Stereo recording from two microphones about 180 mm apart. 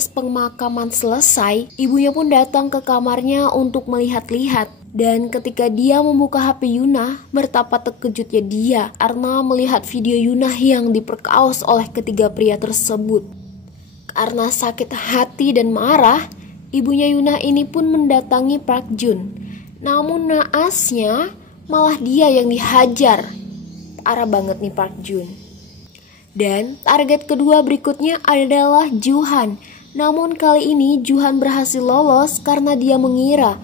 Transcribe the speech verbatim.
pemakaman selesai, ibunya pun datang ke kamarnya untuk melihat-lihat. Dan ketika dia membuka H P Yuna, betapa terkejutnya dia karena melihat video Yuna yang diperkaos oleh ketiga pria tersebut. Karena sakit hati dan marah, ibunya Yuna ini pun mendatangi Park Jun. Namun naasnya malah dia yang dihajar. Parah banget nih Park Jun. Dan target kedua berikutnya adalah Juhan. Namun kali ini Juhan berhasil lolos karena dia mengira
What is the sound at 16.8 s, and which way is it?
Speech, 40° left (ahead or behind).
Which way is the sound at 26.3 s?
45° left (ahead or behind).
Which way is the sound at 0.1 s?
45° left (ahead or behind).